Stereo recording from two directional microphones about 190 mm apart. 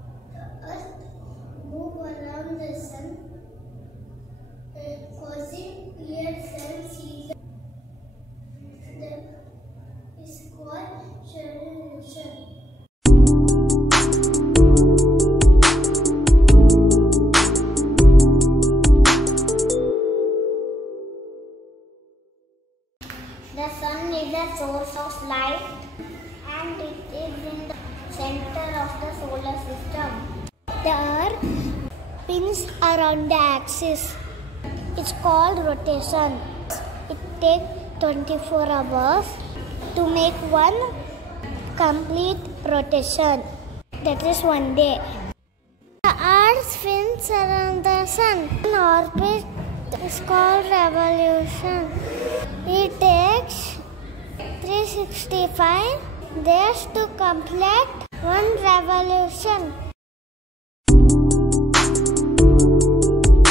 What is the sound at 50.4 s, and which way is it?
Child singing, 50° right (ahead or behind).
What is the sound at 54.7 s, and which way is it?
A child's voice, 35° right (ahead or behind).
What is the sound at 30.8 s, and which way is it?
A child's voice, 35° left (ahead or behind).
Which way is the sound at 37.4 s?
35° right (ahead or behind).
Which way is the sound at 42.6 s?
35° right (ahead or behind).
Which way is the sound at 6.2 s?
Centre (ahead or behind).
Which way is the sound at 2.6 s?
Centre (ahead or behind).